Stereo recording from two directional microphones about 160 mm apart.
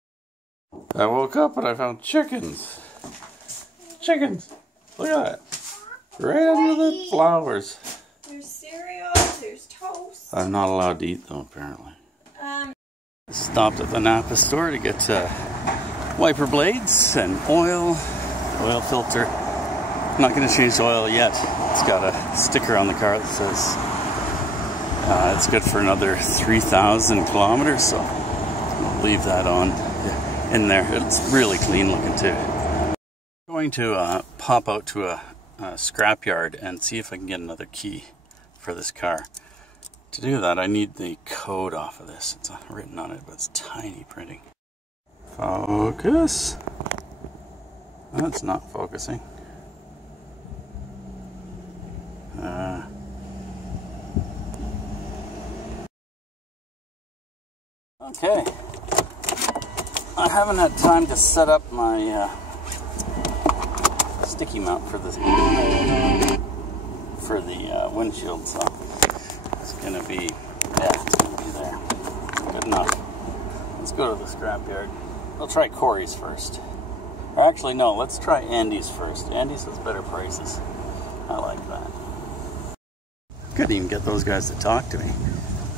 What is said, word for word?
I woke up and I found chickens. Chickens! Look at that. Right under the flowers. There's cereal, there's toast. I'm not allowed to eat though, apparently. Um. Stopped at the Napa store to get uh, wiper blades and oil, oil filter. I'm not going to change the oil yet. It's got a sticker on the car that says uh, it's good for another three thousand kilometers, so I'll leave that on in there. It's really clean looking too. I'm going to uh, pop out to a, a scrapyard and see if I can get another key for this car. To do that, I need the code off of this. It's written on it, but it's tiny printing. Focus. That's not focusing. Uh, okay. I haven't had time to set up my uh, sticky mount for the for the uh, windshield, so it's gonna be yeah, it's gonna be there. Good enough. Let's go to the scrapyard. We'll try Corey's first. Or actually, no. Let's try Andy's first. Andy's has better prices. I like that. Couldn't even get those guys to talk to me.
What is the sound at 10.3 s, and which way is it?
Speech, centre (ahead or behind).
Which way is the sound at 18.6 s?
25° left (ahead or behind).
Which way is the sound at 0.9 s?
10° left (ahead or behind).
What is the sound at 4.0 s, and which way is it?
Speech, 5° left (ahead or behind).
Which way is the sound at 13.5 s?
5° left (ahead or behind).